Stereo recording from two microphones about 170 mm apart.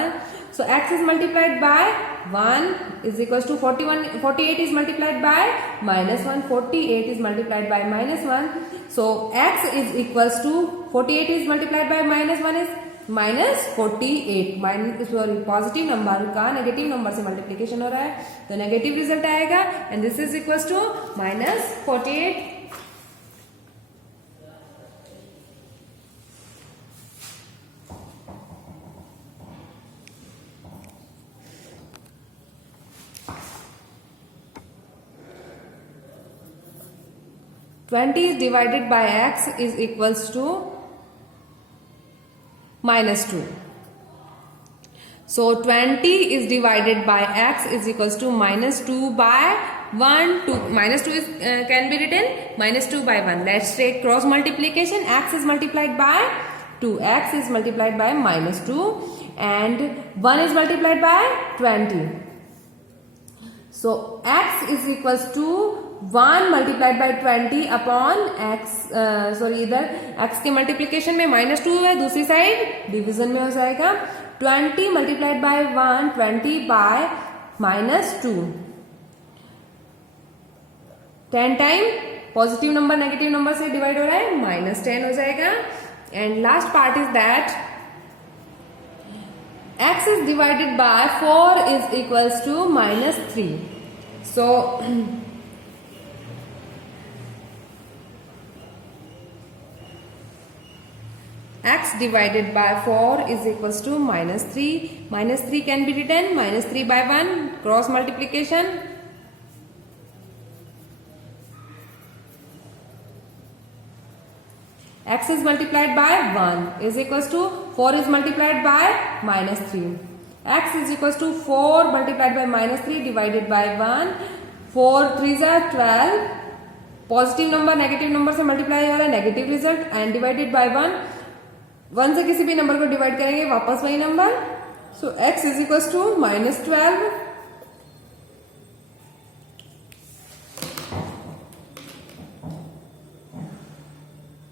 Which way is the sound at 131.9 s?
30° right (ahead or behind).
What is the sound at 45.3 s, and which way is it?
A woman's voice, 40° right (ahead or behind).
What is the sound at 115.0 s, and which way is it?
A woman's voice, 35° right (ahead or behind).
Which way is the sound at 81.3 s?
30° right (ahead or behind).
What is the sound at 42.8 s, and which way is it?
A woman's voice, 35° right (ahead or behind).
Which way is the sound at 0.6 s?
35° right (ahead or behind).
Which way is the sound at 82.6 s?
25° right (ahead or behind).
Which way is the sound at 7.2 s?
30° right (ahead or behind).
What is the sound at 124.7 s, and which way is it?
A woman's voice, 30° right (ahead or behind).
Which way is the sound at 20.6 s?
50° right (ahead or behind).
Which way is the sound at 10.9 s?
25° right (ahead or behind).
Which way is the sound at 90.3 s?
35° right (ahead or behind).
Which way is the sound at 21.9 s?
45° right (ahead or behind).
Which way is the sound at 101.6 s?
45° right (ahead or behind).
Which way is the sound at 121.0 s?
30° right (ahead or behind).